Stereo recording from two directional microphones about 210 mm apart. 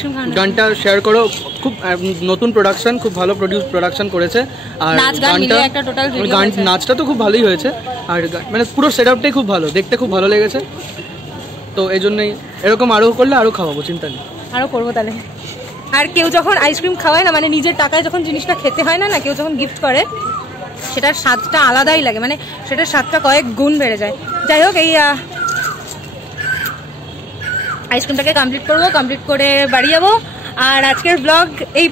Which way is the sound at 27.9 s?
10° left (ahead or behind).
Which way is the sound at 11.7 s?
5° right (ahead or behind).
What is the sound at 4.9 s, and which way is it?
Speech, 25° left (ahead or behind).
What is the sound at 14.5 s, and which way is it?
Speech, 25° left (ahead or behind).